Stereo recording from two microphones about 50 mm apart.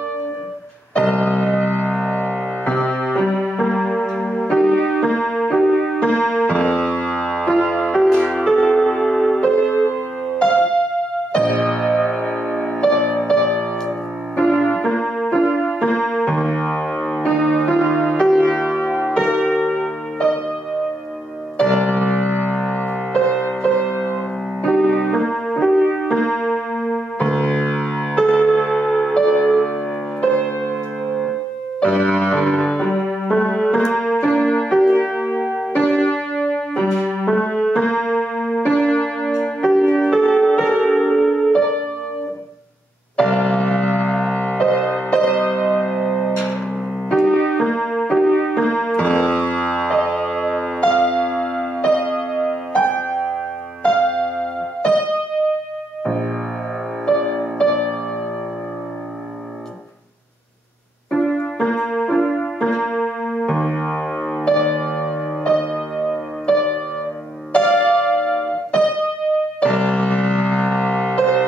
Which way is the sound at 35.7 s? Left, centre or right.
Left.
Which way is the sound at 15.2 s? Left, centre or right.
Left.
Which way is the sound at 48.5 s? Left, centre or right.
Centre.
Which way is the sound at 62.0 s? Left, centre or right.
Centre.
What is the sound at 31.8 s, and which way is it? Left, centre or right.
Keyboard, left.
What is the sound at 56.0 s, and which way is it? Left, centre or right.
Music, centre.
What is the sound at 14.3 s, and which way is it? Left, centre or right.
Keyboard, centre.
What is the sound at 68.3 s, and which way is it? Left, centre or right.
Keyboard, centre.